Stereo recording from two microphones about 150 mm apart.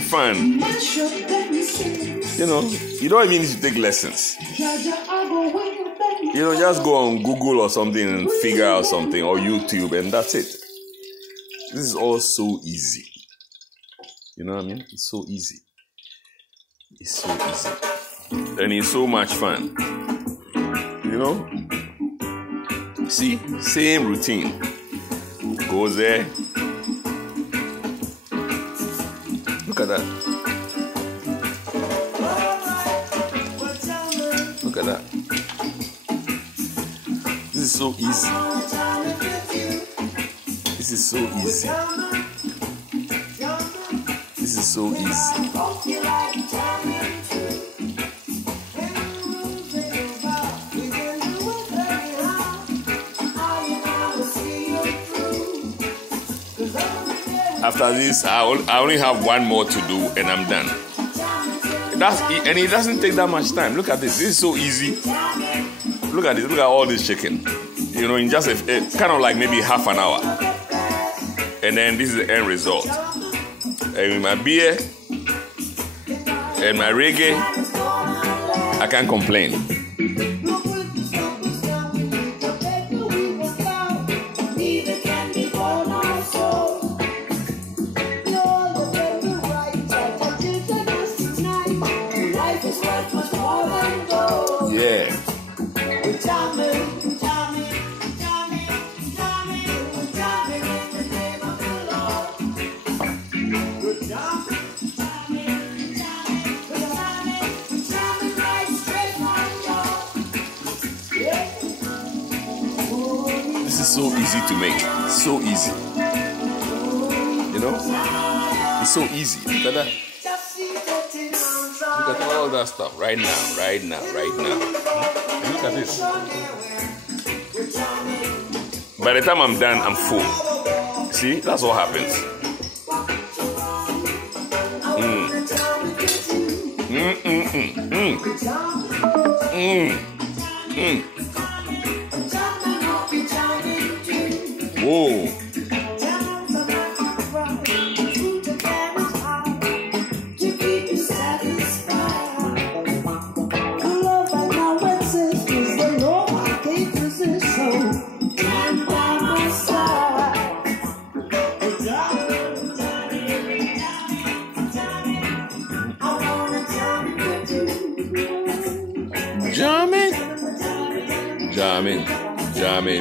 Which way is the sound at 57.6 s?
25° right (ahead or behind).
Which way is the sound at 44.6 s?
15° right (ahead or behind).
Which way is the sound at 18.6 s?
10° right (ahead or behind).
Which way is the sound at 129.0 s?
5° right (ahead or behind).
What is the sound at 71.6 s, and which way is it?
Speech, 5° right (ahead or behind).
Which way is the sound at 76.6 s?
5° right (ahead or behind).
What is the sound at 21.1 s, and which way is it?
Music, 15° right (ahead or behind).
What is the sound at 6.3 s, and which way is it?
Speech, 20° right (ahead or behind).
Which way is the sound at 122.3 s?
10° left (ahead or behind).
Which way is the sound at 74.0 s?
5° right (ahead or behind).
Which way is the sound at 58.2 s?
Centre (ahead or behind).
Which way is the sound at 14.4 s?
25° right (ahead or behind).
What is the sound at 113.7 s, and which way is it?
Speech, 10° right (ahead or behind).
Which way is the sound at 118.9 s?
5° right (ahead or behind).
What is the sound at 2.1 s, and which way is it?
Speech, 20° right (ahead or behind).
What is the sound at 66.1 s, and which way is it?
Speech, centre (ahead or behind).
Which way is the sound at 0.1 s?
10° right (ahead or behind).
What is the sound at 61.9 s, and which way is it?
Speech, 5° left (ahead or behind).